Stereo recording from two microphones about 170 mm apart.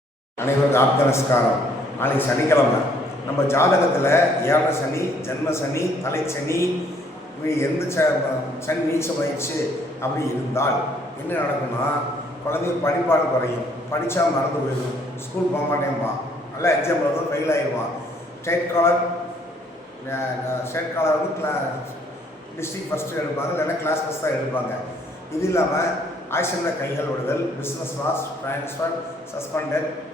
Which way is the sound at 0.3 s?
15° left (ahead or behind).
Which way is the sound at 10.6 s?
15° left (ahead or behind).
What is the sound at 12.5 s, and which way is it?
A man's voice, 15° left (ahead or behind).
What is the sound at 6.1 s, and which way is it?
A man's voice, 15° left (ahead or behind).